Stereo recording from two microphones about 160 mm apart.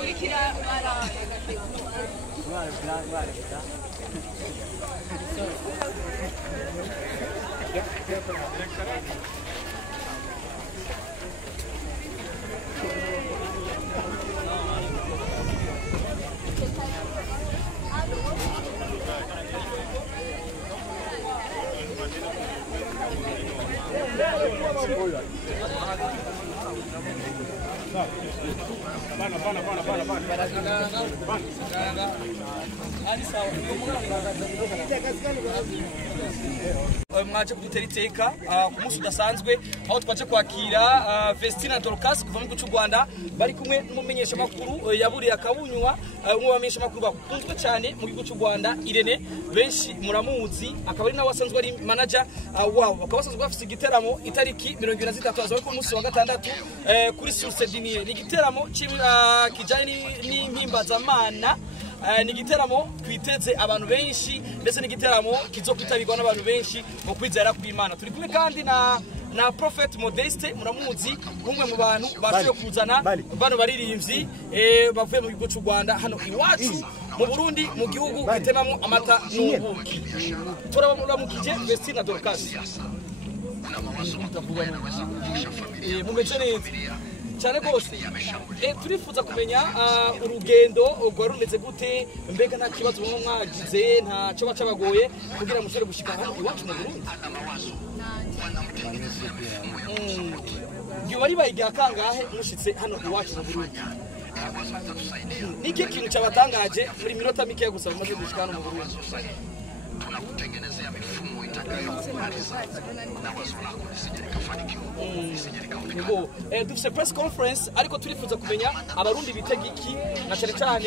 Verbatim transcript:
Bana bana bana bana bana. Ari sawa. Mwaje kudutera iteka ku munsi udasanzwe aho twaje kwakira Vestina Dorcas kuva mu gihugu cy'u Rwanda bari kumwe n'umumenyesha makuru yaburiye akabunywa umwe wamenyesha makuru bakunzwe cyane mu gihugu cy'u Rwanda Irene benshi muramuzi akaba ari nawe asanzwe ari manager wabo akaba asanzwe bafite igiteramo itariki mirongo ibiri na zitatu azawe ku munsi wa gatandatu kuri Sursedinier ni igiteramo kijanye n'impimbaza-mana ni igiteramo twiteze abantu benshi ndetse n'igiteramo kizokwitabirwa n'abantu benshi mu kwizera kw'Imana turi kumwe kandi na na Prophet Modeste muramuzi umwe mu bantu bashoye kuzana bano baririmbyi eh bavuye mu gihugu cy'u Rwanda hano iwacu mu Burundi mu gihugu gitemamo amata n'ubuki turabamuramukije Vestina Dorcas eh mu mecene cyane gose eh turifuza kumenya urugendo rwa rumeze gute mbega nta kibazo mu mwagize nta cyo bacabagoye kugira mushore gushika hano iwacu mu Burundi Ngiye bari bayiga kangahe mushitse hano iwacu mu Burundi Niki kintu cyabatangaje muri minota mike gusa mumaze gushika hano mu Burundi tunakutengenezea mifumo itakayomaliza na wazo lako lisije likafanikiwa lisije likaonekana. Eh dufite press conference ariko turifuza kumenya abarundi bitega iki na cyane cyane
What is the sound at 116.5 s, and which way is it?
Speech, 55° left (ahead or behind).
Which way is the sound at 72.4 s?
50° left (ahead or behind).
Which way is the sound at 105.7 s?
55° left (ahead or behind).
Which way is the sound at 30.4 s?
90° left.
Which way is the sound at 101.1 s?
45° left (ahead or behind).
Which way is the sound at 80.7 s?
50° left (ahead or behind).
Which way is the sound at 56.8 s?
55° left (ahead or behind).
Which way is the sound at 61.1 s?
50° left (ahead or behind).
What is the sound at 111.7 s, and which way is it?
Speech, 15° left (ahead or behind).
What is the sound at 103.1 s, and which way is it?
Speech, 15° left (ahead or behind).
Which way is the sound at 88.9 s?
40° left (ahead or behind).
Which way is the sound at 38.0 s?
50° left (ahead or behind).